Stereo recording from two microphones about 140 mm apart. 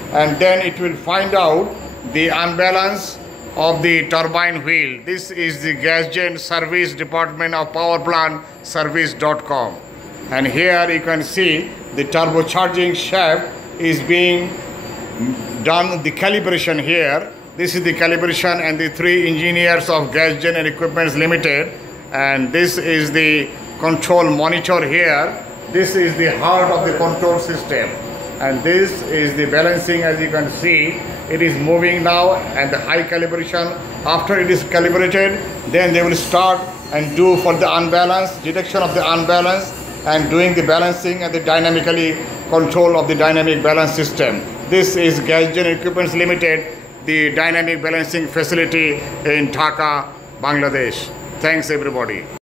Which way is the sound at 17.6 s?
Centre (ahead or behind).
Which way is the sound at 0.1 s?
Centre (ahead or behind).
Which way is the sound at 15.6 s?
5° left (ahead or behind).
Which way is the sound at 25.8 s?
15° right (ahead or behind).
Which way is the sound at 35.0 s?
Centre (ahead or behind).